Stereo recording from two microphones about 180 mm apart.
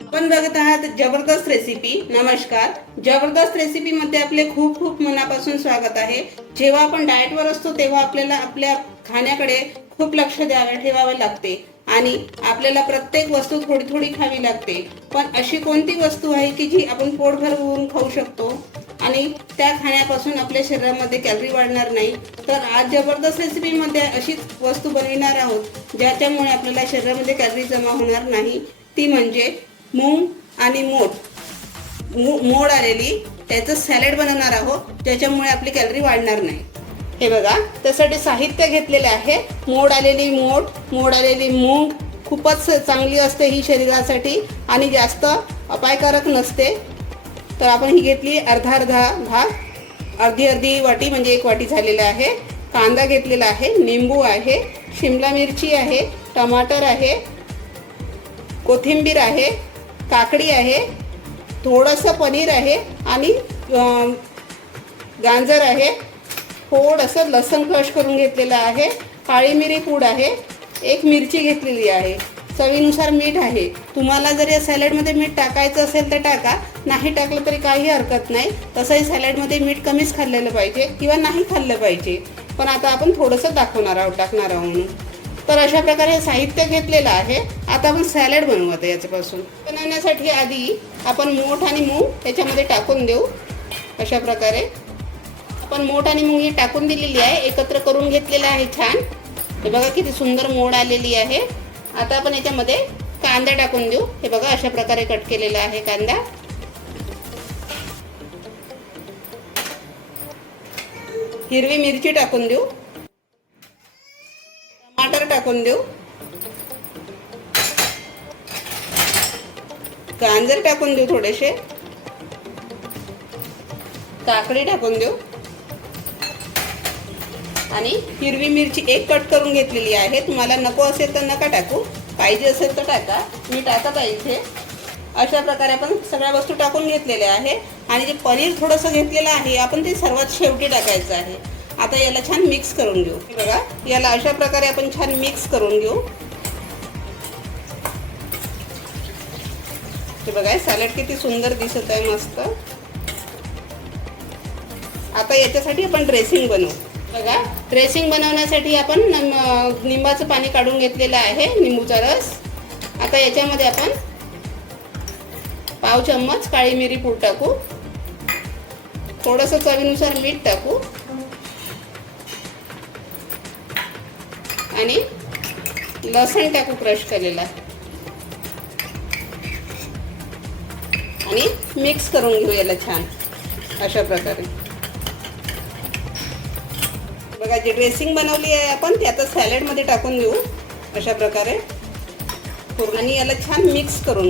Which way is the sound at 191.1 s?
35° left (ahead or behind).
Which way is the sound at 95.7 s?
40° left (ahead or behind).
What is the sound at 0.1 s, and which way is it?
A woman's voice, 60° left (ahead or behind).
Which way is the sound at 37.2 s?
30° left (ahead or behind).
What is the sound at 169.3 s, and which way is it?
Speech, 50° left (ahead or behind).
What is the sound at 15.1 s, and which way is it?
A woman's voice, 65° left (ahead or behind).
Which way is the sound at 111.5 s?
40° left (ahead or behind).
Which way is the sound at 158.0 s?
45° left (ahead or behind).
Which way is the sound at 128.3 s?
40° left (ahead or behind).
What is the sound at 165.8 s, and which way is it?
Speech, 45° left (ahead or behind).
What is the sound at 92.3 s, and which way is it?
A woman's voice, 40° left (ahead or behind).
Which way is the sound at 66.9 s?
35° left (ahead or behind).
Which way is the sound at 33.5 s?
60° left (ahead or behind).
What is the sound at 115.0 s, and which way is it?
Music, 40° left (ahead or behind).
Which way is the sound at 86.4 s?
50° left (ahead or behind).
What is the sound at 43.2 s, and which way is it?
A woman's voice, 35° left (ahead or behind).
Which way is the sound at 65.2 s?
35° left (ahead or behind).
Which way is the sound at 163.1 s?
50° left (ahead or behind).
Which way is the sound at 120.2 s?
40° left (ahead or behind).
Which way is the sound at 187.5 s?
35° left (ahead or behind).